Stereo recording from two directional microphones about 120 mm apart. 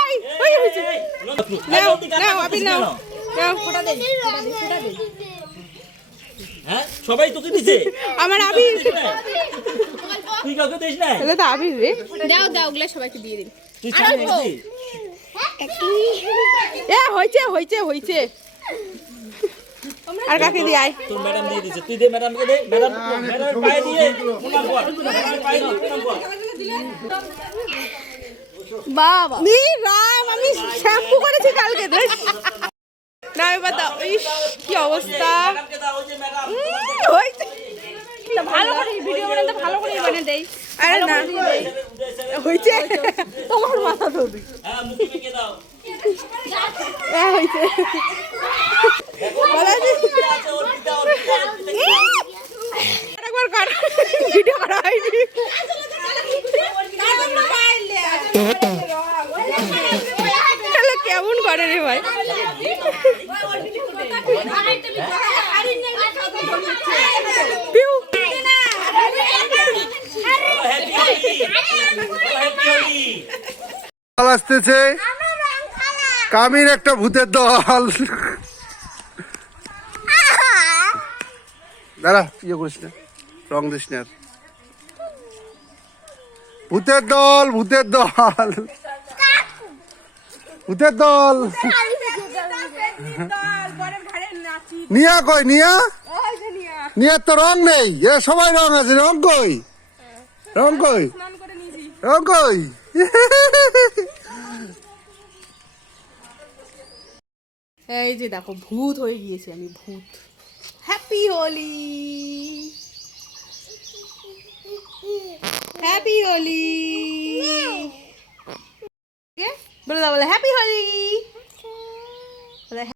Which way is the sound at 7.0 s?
50° left (ahead or behind).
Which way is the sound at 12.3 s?
55° left (ahead or behind).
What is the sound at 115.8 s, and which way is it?
Speech, 90° left.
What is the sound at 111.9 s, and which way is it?
A child's voice, 25° left (ahead or behind).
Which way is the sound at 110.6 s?
30° left (ahead or behind).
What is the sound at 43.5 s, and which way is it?
Speech, 40° left (ahead or behind).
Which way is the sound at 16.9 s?
5° right (ahead or behind).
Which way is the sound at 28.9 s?
25° left (ahead or behind).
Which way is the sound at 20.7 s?
20° left (ahead or behind).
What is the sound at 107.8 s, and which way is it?
A child's voice, 30° left (ahead or behind).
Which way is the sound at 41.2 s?
20° left (ahead or behind).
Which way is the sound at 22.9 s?
Centre (ahead or behind).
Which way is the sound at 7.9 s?
5° left (ahead or behind).